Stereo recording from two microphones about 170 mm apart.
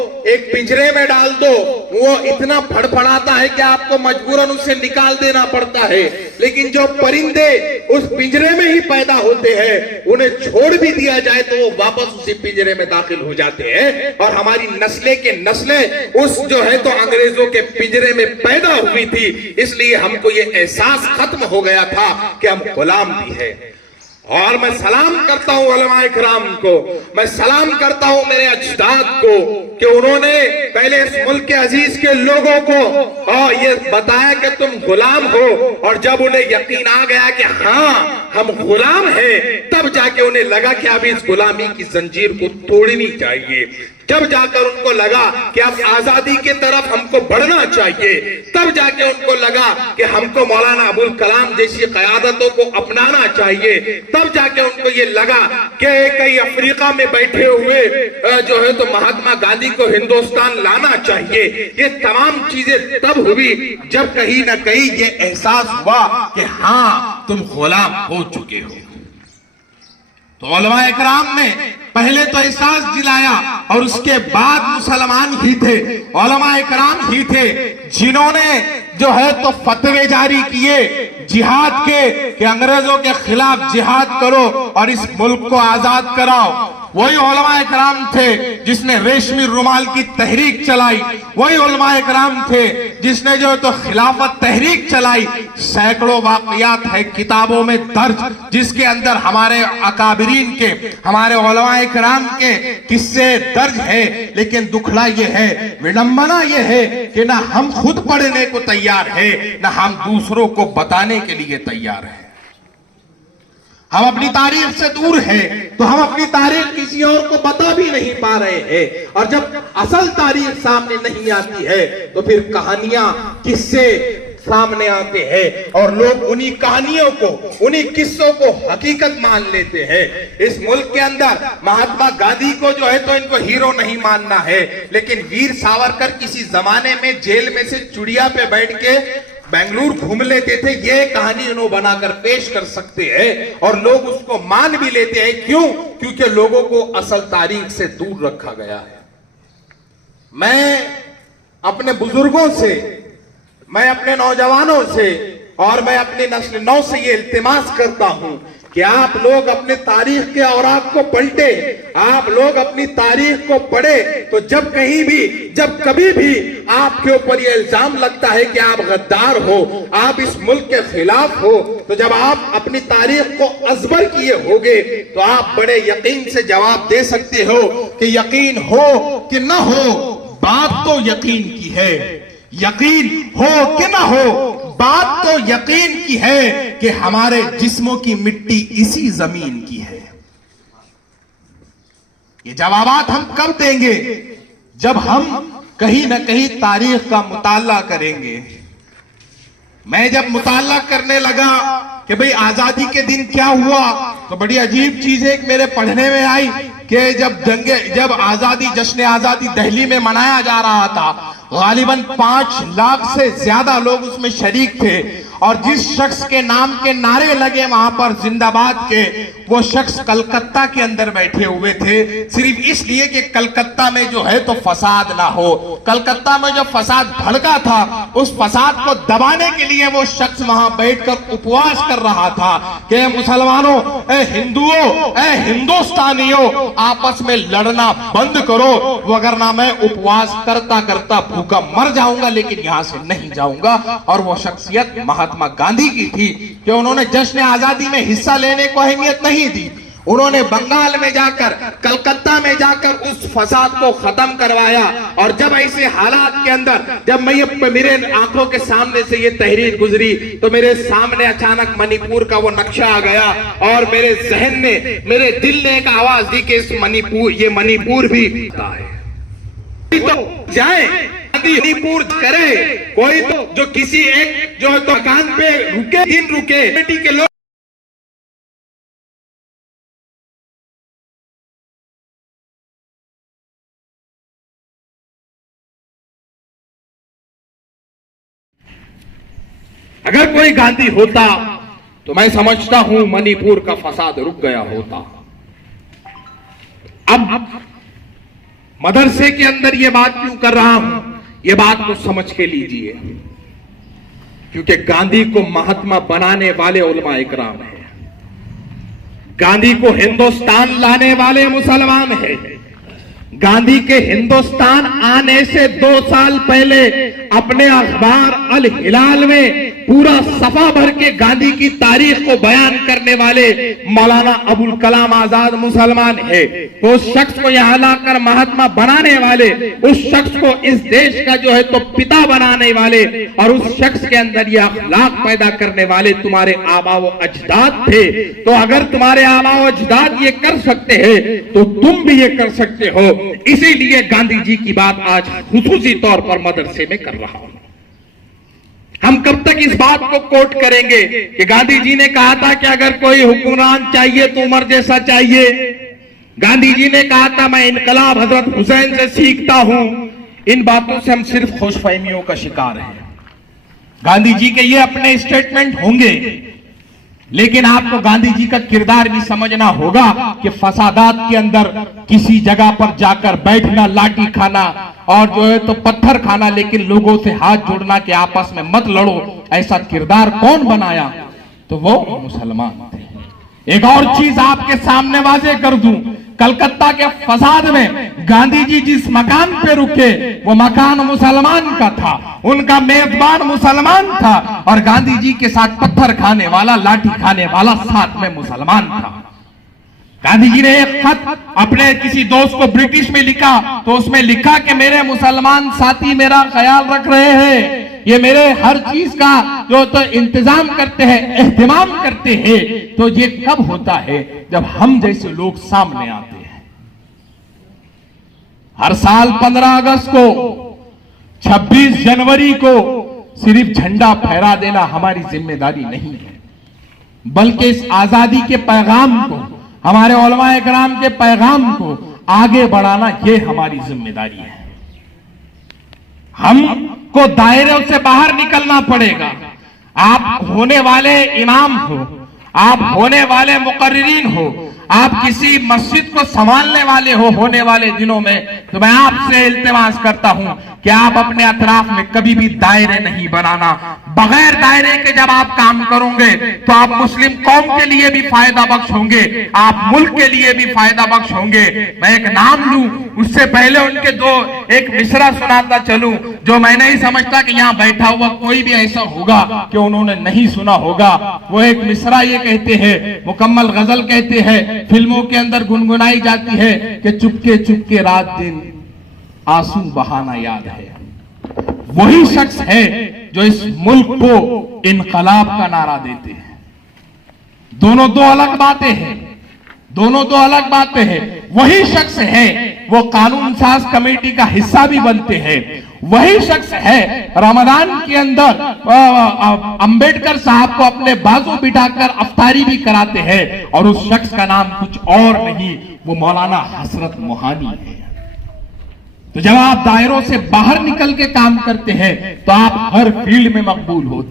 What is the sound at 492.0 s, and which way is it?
A man's voice, 25° left (ahead or behind).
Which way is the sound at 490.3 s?
5° left (ahead or behind).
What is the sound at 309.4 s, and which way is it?
A man's voice, 65° left (ahead or behind).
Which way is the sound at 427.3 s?
30° left (ahead or behind).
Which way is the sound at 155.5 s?
55° left (ahead or behind).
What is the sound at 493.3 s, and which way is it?
A man's voice, 25° left (ahead or behind).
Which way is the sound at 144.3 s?
15° left (ahead or behind).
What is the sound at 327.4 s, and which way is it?
A man's voice, 60° left (ahead or behind).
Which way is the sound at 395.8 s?
30° left (ahead or behind).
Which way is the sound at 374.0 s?
30° left (ahead or behind).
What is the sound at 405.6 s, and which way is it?
A man's voice, 35° left (ahead or behind).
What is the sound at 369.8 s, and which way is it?
A man's voice, 25° left (ahead or behind).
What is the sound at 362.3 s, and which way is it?
A man's voice, 30° left (ahead or behind).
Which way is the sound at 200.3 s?
45° left (ahead or behind).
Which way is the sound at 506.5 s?
45° left (ahead or behind).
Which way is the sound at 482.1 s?
30° left (ahead or behind).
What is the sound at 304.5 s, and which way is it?
A man's voice, 75° left (ahead or behind).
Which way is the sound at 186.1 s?
45° left (ahead or behind).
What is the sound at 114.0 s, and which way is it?
A man's voice, 30° left (ahead or behind).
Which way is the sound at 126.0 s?
35° left (ahead or behind).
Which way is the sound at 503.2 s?
10° left (ahead or behind).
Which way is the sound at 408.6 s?
30° left (ahead or behind).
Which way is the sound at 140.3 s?
45° left (ahead or behind).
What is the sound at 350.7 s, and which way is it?
A man's voice, 70° left (ahead or behind).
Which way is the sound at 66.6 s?
20° left (ahead or behind).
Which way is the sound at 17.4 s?
70° left (ahead or behind).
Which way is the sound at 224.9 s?
10° left (ahead or behind).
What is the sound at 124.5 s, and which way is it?
A man's voice, 20° left (ahead or behind).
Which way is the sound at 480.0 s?
Centre (ahead or behind).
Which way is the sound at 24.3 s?
75° left (ahead or behind).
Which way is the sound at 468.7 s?
30° left (ahead or behind).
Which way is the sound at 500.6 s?
Centre (ahead or behind).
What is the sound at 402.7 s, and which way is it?
A man's voice, 40° left (ahead or behind).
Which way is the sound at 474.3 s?
30° left (ahead or behind).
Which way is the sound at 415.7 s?
25° left (ahead or behind).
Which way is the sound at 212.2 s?
30° left (ahead or behind).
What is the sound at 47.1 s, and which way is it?
A man's voice, 70° left (ahead or behind).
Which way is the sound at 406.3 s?
25° left (ahead or behind).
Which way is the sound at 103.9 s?
30° left (ahead or behind).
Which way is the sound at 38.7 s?
70° left (ahead or behind).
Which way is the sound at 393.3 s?
15° left (ahead or behind).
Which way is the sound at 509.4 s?
10° left (ahead or behind).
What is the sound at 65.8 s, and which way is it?
Chuckle, 35° left (ahead or behind).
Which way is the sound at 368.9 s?
40° left (ahead or behind).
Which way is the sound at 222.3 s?
45° left (ahead or behind).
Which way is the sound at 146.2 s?
45° left (ahead or behind).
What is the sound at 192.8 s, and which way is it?
A man's voice, 45° left (ahead or behind).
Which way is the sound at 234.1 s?
35° left (ahead or behind).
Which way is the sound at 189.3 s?
45° left (ahead or behind).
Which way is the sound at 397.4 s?
15° left (ahead or behind).